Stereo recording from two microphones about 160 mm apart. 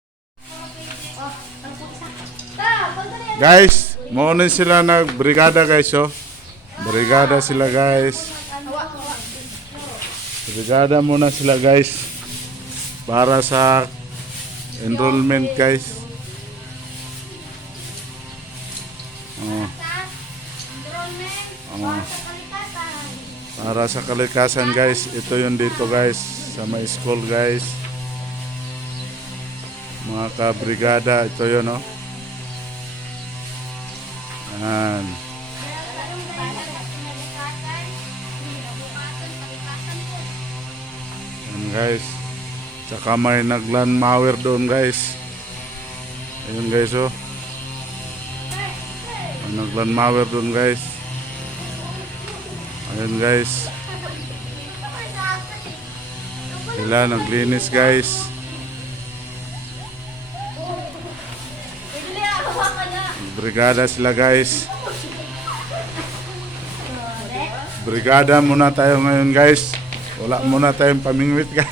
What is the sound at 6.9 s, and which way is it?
A man's voice, 25° right (ahead or behind).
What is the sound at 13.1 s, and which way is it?
A man's voice, 25° right (ahead or behind).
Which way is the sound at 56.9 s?
20° right (ahead or behind).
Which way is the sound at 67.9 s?
20° right (ahead or behind).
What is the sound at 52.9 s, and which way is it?
A man's voice, 20° right (ahead or behind).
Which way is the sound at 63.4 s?
20° right (ahead or behind).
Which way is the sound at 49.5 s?
20° right (ahead or behind).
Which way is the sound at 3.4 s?
20° right (ahead or behind).